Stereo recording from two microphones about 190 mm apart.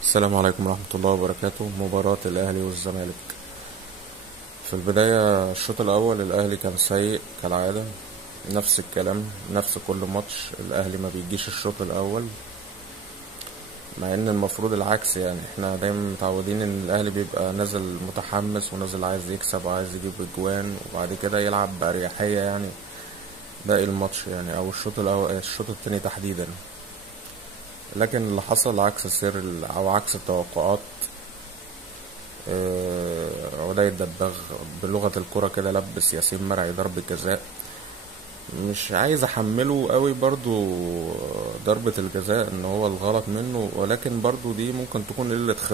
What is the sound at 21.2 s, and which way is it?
Speech, 30° right (ahead or behind).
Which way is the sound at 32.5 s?
30° right (ahead or behind).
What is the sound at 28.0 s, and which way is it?
Speech, 35° right (ahead or behind).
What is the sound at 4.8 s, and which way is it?
Speech, 30° right (ahead or behind).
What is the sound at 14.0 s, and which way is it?
Speech, 30° right (ahead or behind).